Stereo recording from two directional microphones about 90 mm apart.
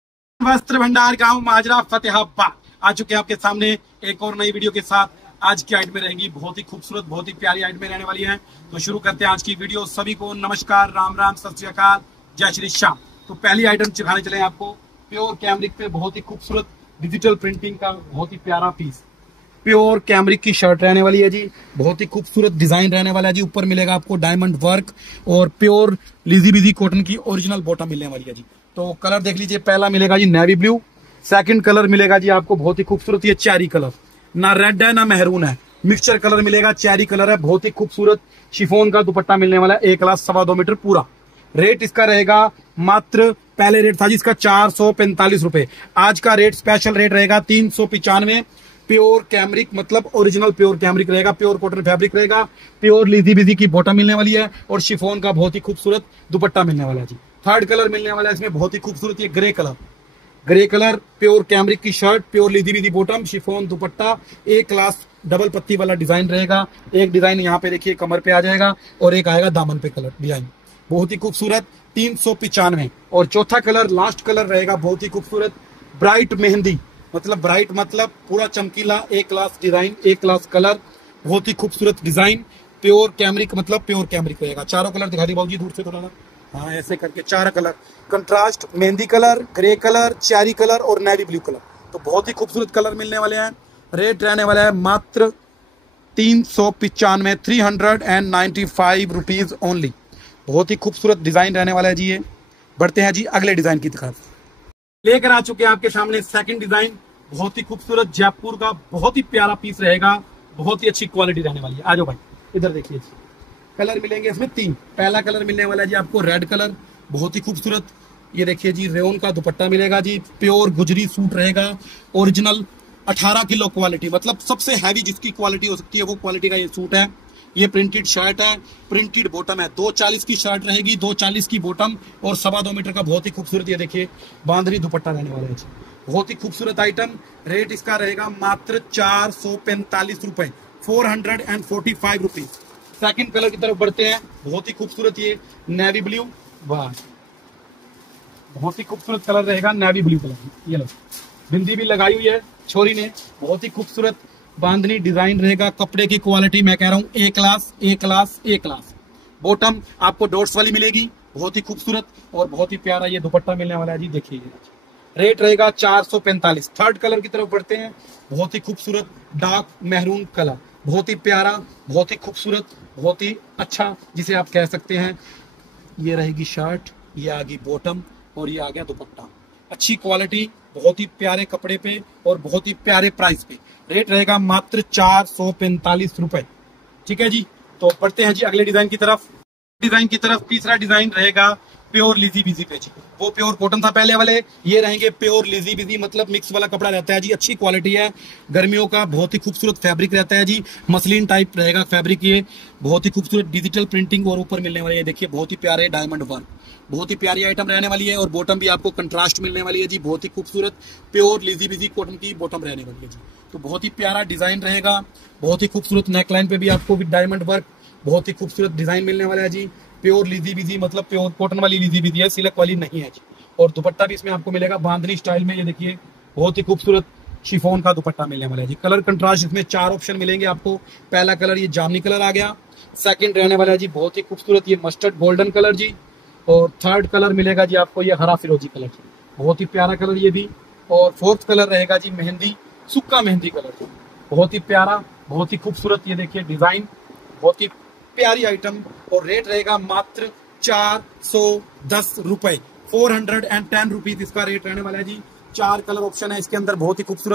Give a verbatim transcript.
वस्त्र भंडार गांव माजरा फतेहाबाद आ चुके हैं आपके सामने एक और नई वीडियो के साथ। आज की आइटमें रहेंगी बहुत ही खूबसूरत, बहुत ही प्यारी आइटमें रहने वाली हैं। तो शुरू करते हैं आज की वीडियो। सभी को नमस्कार, राम राम, सत श्री अकाल, जय श्री श्याम। तो पहली आइटम दिखाने चले आपको प्योर कैमरिक पे बहुत ही खूबसूरत डिजिटल प्रिंटिंग का बहुत ही प्यारा पीस। प्योर कैमरिक की शर्ट रहने वाली है जी, बहुत ही खूबसूरत डिजाइन रहने वाला है जी। ऊपर मिलेगा आपको डायमंड वर्क और प्योर लिजी बिजी कॉटन की ओरिजिनल बॉटम मिलने वाली है जी। तो कलर देख लीजिए, पहला मिलेगा जी नेवी ब्लू, सेकंड कलर मिलेगा जी आपको बहुत ही खूबसूरत ये चेरी कलर, ना रेड है ना मेहरून है, मिक्सचर कलर मिलेगा, चेरी कलर है। बहुत ही खूबसूरत शिफॉन का दुपट्टा मिलने वाला है, एक क्लास सवा दो मीटर पूरा। रेट इसका रहेगा मात्र, पहले रेट था जी इसका चार सौ पैंतालीस रुपए, आज का रेट स्पेशल रेट रहेगा तीन सौ पिचानवे। प्योर कैमरिक मतलब ओरिजिनल प्योर कैमरिक रहेगा, प्योर कॉटन फैब्रिक रहेगा, प्योर लिजी बिजी की बॉटम मिलने वाली है और शिफॉन का बहुत ही खूबसूरत दुपट्टा मिलने वाला है जी। थर्ड कलर मिलने वाला है इसमें बहुत ही खूबसूरत ये grey colour, grey colour, pure cambric की shirt, pure लिजी busy bottom, chiffon दुपट्टा, एक क्लास डबल पत्ती वाला डिजाइन रहेगा। एक डिजाइन यहाँ पे देखिए कमर पे आ जाएगा और एक आएगा दामन पे कलर डिजाइन, बहुत ही खूबसूरत, तीन सौ पिचानवे। और चौथा कलर लास्ट कलर रहेगा बहुत ही खूबसूरत ब्राइट मेहंदी, मतलब ब्राइट मतलब पूरा चमकीला, एक क्लास डिजाइन, एक क्लास कलर, बहुत ही खूबसूरत डिजाइन, प्योर कैमरिक मतलब प्योर कैमरिक रहेगा। चारों कलर दिखा दी बाबू जी दूर से थोड़ा, हाँ ऐसे करके चार colour contrast, mehndi colour, grey colour, cherry colour और नेवी ब्लू कलर। तो बहुत ही खूबसूरत कलर मिलने वाले हैं। रेट रहने वाला है मात्र तीन सौ पिचानवे, three hundred and ninety five rupees only. बहुत ही खूबसूरत डिजाइन रहने वाला है जी ये। बढ़ते हैं जी अगले डिजाइन की तरफ। लेकर आ चुके हैं आपके सामने सेकंड डिजाइन, बहुत ही खूबसूरत जयपुर का बहुत ही प्यारा पीस रहेगा, बहुत ही अच्छी क्वालिटी रहने वाली है। आ जाओ भाई इधर देखिए, कलर मिलेंगे इसमें तीन। पहला कलर मिलने वाला है जी आपको रेड कलर, बहुत ही खूबसूरत, ये देखिए जी रेयन का दुपट्टा मिलेगा जी, प्योर गुजरी सूट रहेगा, ओरिजिनल अठारह किलो क्वालिटी, मतलब सबसे हैवी जिसकी क्वालिटी हो सकती है वो क्वालिटी का ये सूट है। ये प्रिंटेड शर्ट है, प्रिंटेड बॉटम है, दो चालीस की शर्ट रहेगी, दो चालीस की बॉटम और सवा दो मीटर का बहुत ही खूबसूरत ये देखिए बांधनी दुपट्टा रहने वाला है जी। बहुत ही खूबसूरत आइटम। रेट इसका रहेगा मात्र चार सौ पैंतालीस रुपए, four hundred and forty five rupees. Second colour की तरफ बढ़ते हैं, बहुत ही खूबसूरत ये नेवी ब्लू, वाह बहुत ही खूबसूरत कलर रहेगा नेवी ब्लू कलर। ये लो बिंदी भी लगाई हुई है छोरी ने, बहुत ही खूबसूरत बांधनी डिजाइन रहेगा। कपड़े की क्वालिटी मैं कह रहा हूँ ए क्लास, ए क्लास, ए क्लास। बॉटम आपको डॉट्स वाली मिलेगी, बहुत ही खूबसूरत और बहुत ही प्यारा ये दुपट्टा मिलने वाला है जी। देखिए रेट रहेगा चार सौ पैंतालीस। थर्ड कलर की तरफ बढ़ते हैं, बहुत ही खूबसूरत डार्क मेहरून कलर, बहुत ही प्यारा, बहुत ही खूबसूरत, बहुत ही अच्छा जिसे आप कह सकते हैं। ये रहेगी शर्ट, ये आ गई बॉटम और ये आ गया दुपट्टा। अच्छी क्वालिटी, बहुत ही प्यारे कपड़े पे और बहुत ही प्यारे प्राइस पे। रेट रहेगा मात्र चार सौ पैंतालीस रुपए, ठीक है जी। तो बढ़ते हैं जी अगले डिजाइन की तरफ। डिजाइन की तरफ तीसरा डिजाइन रहेगा प्योर लिजी बिजी पे जी, वो प्योर कॉटन था पहले वाले, ये रहेंगे प्योर लिजी बिजी मतलब मिक्स वाला कपड़ा रहता है जी। अच्छी क्वालिटी है, गर्मियों का बहुत ही खूबसूरत फैब्रिक रहता है जी, मसलिन टाइप रहेगा फैब्रिक, ये बहुत ही खूबसूरत डिजिटल प्रिंटिंग और ऊपर मिलने वाली है देखिए बहुत ही प्यारे डायमंड वर्क। बहुत ही प्यारी आइटम रहने वाली है और बॉटम भी आपको कंट्रास्ट मिलने वाली है जी, बहुत ही खूबसूरत प्योर लिजी बिजी कॉटन की बॉटम रहने वाली है जी। तो बहुत ही प्यारा डिजाइन रहेगा, बहुत ही खूबसूरत नेकलाइन पे भी आपको डायमंड वर्क, बहुत ही खूबसूरत डिजाइन मिलने वाला है जी। प्योर लिजी बिजी मतलब प्योर कॉटन वाली लिजी बिजी है, सिल्क वाली नहीं है जी। और दुपट्टा भी इसमें आपको मिलेगा बांधनी स्टाइल में, ये देखिए बहुत ही खूबसूरत शिफॉन का दुपट्टा मिलने वाला है जी। कलर कंट्रास्ट इसमें चार ऑप्शन मिलेंगे आपको। पहला कलर ये जामनी कलर आ गया, सेकंड रहने वाला है जी बहुत ही खूबसूरत ये मस्टर्ड गोल्डन कलर जी, और थर्ड कलर मिलेगा जी आपको ये हरा फिरोजी कलर, बहुत ही प्यारा कलर ये भी। और फोर्थ कलर रहेगा जी मेहंदी, सुक्का मेहंदी कलर, बहुत ही प्यारा, बहुत ही खूबसूरत ये देखिए डिजाइन, बहुत ही प्यारी आइटम। और रेट रहेगा मात्र चार सौ दस रुपए, four hundred and ten rupees इसका रेट रहने वाला है जी। चार कलर ऑप्शन है इसके अंदर, बहुत ही खूबसूरत।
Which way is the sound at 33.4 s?
15° right (ahead or behind).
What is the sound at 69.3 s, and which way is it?
A man's voice, 30° right (ahead or behind).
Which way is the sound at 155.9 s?
90° right.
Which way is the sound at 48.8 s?
50° right (ahead or behind).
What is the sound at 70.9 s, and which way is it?
Speech, 90° right.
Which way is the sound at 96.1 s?
Centre (ahead or behind).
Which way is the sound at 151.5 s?
45° right (ahead or behind).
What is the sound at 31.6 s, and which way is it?
Speech, 15° right (ahead or behind).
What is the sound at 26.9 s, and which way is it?
A man's voice, 20° right (ahead or behind).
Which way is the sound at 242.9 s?
55° right (ahead or behind).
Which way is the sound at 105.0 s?
35° left (ahead or behind).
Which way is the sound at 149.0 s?
35° right (ahead or behind).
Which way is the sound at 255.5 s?
70° right (ahead or behind).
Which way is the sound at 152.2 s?
65° right (ahead or behind).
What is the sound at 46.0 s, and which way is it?
Speech, 45° right (ahead or behind).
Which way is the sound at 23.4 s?
60° right (ahead or behind).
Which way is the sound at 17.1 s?
40° right (ahead or behind).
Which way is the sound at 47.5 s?
70° right (ahead or behind).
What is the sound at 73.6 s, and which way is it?
Speech, 30° right (ahead or behind).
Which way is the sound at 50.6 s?
35° right (ahead or behind).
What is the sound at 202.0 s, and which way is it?
Speech, 90° right.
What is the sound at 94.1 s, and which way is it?
Speech, 40° left (ahead or behind).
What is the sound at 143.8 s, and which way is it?
Speech, 70° right (ahead or behind).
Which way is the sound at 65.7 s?
70° right (ahead or behind).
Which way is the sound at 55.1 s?
80° right.